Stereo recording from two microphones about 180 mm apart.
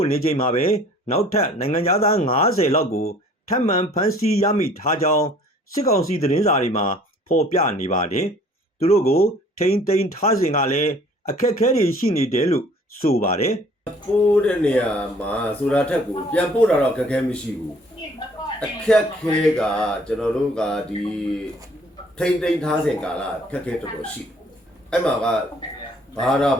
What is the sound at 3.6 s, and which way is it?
Speech, 45° left (ahead or behind).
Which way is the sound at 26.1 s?
5° left (ahead or behind).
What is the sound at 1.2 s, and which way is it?
Speech, 35° left (ahead or behind).